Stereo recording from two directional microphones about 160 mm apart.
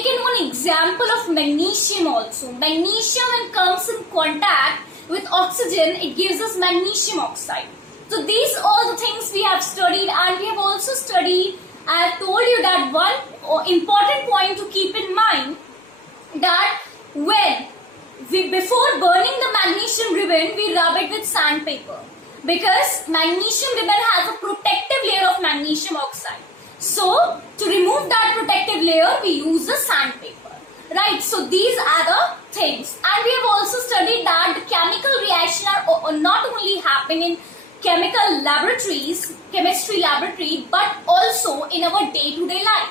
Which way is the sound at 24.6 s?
10° left (ahead or behind).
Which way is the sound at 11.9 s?
15° left (ahead or behind).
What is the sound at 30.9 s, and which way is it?
A woman's voice, 15° left (ahead or behind).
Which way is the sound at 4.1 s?
10° left (ahead or behind).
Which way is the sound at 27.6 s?
15° left (ahead or behind).